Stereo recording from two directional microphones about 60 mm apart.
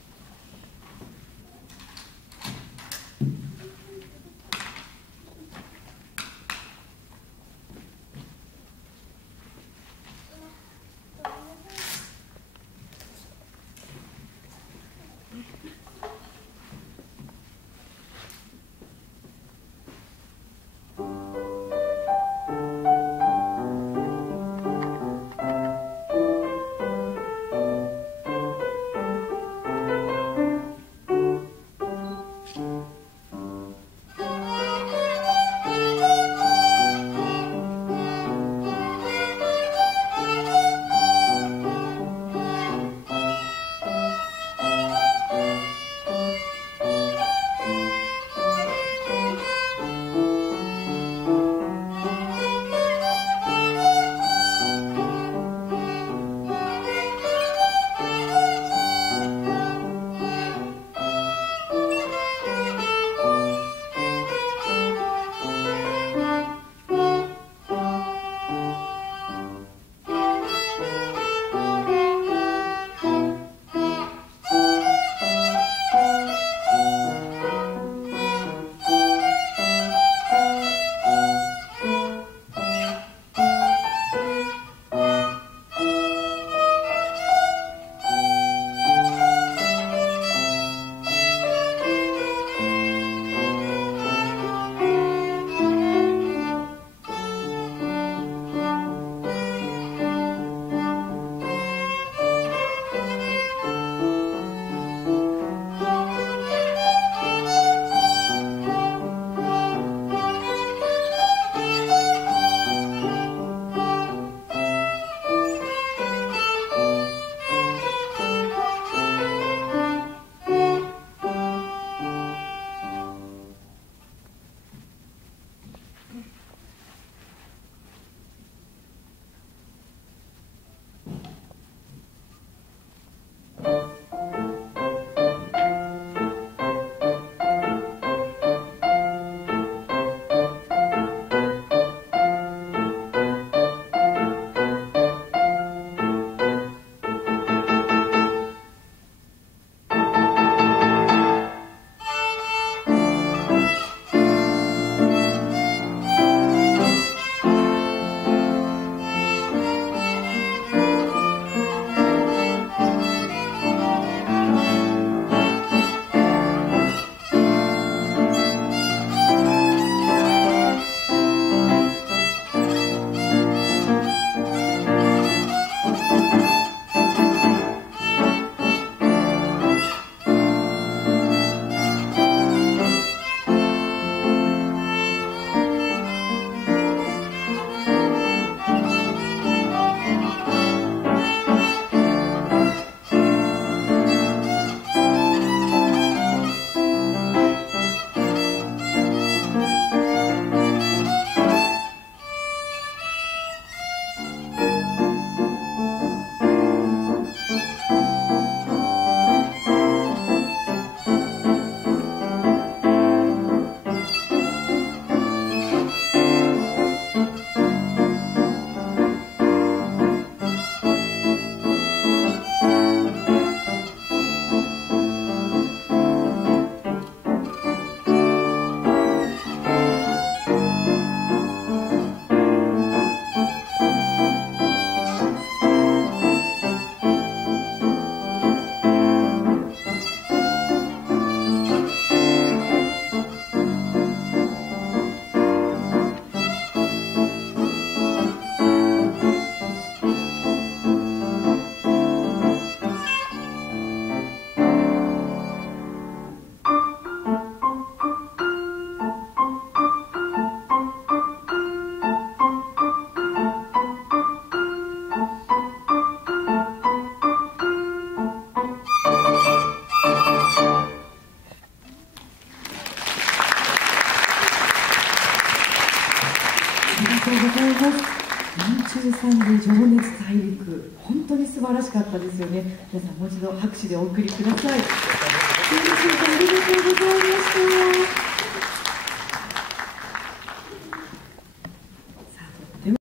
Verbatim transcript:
とうございます。チューさんで情熱大陸、本当に素晴らしかったですよね。皆さんもう一度拍手でお送りください。チューさんありがとうございました。さあ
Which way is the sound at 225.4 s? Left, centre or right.
Centre.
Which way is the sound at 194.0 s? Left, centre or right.
Centre.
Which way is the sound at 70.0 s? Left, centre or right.
Centre.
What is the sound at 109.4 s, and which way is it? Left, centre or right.
Music, centre.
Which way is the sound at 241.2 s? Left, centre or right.
Centre.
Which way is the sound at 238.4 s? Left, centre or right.
Right.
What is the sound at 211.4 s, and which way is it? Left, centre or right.
Music, centre.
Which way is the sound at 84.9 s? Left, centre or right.
Centre.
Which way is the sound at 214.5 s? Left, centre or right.
Centre.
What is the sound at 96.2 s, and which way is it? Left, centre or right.
Music, centre.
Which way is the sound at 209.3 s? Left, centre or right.
Centre.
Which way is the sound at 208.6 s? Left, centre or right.
Centre.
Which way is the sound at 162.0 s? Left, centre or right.
Centre.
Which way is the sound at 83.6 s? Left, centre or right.
Centre.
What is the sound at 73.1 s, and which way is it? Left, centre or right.
Music, right.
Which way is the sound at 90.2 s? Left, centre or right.
Centre.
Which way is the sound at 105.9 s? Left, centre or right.
Centre.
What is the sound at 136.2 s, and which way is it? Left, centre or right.
Music, right.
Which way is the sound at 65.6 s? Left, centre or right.
Centre.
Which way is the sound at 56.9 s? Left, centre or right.
Centre.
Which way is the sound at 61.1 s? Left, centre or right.
Centre.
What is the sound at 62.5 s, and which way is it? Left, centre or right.
Violin, centre.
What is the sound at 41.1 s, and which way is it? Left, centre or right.
Music, centre.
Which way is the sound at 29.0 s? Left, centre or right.
Centre.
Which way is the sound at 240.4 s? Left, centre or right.
Left.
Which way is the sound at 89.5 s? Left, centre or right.
Centre.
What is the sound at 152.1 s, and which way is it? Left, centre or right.
Violin, centre.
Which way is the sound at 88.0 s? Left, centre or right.
Centre.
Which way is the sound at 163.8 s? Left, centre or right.
Centre.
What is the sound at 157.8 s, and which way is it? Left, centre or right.
Music, centre.